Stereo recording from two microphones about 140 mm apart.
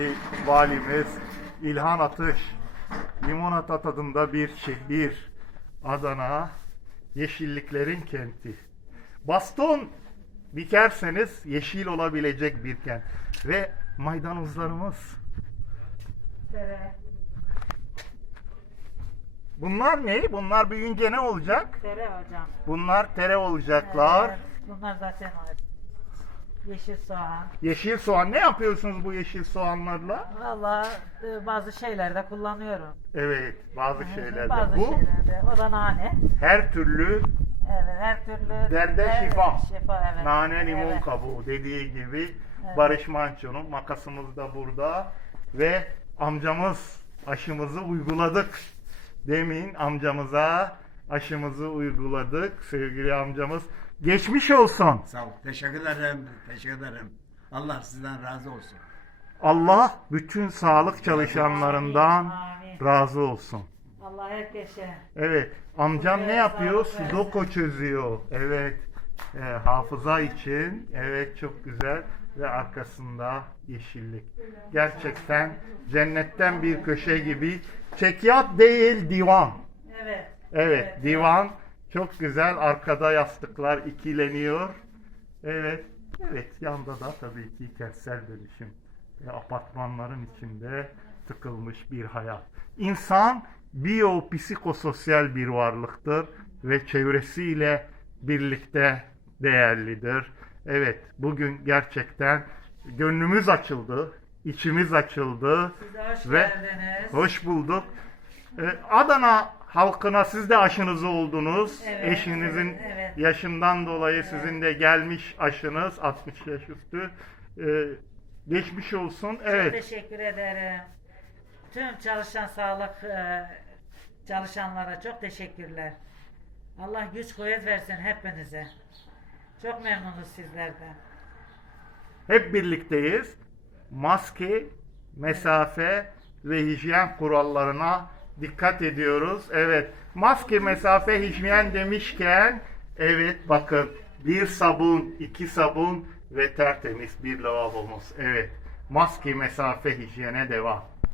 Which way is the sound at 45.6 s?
10° right (ahead or behind).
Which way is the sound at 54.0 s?
15° right (ahead or behind).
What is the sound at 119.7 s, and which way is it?
Speech, 50° right (ahead or behind).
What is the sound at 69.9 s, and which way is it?
A man's voice, 5° left (ahead or behind).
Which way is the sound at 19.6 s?
20° left (ahead or behind).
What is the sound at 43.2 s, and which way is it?
A man's voice, 10° left (ahead or behind).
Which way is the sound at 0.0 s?
30° left (ahead or behind).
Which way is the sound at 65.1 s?
20° right (ahead or behind).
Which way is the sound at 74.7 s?
5° left (ahead or behind).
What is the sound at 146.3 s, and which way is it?
Speech, 5° right (ahead or behind).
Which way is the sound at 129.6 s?
50° right (ahead or behind).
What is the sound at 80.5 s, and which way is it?
A man's voice, 10° right (ahead or behind).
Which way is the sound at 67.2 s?
Centre (ahead or behind).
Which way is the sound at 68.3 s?
15° left (ahead or behind).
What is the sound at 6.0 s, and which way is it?
A man's voice, centre (ahead or behind).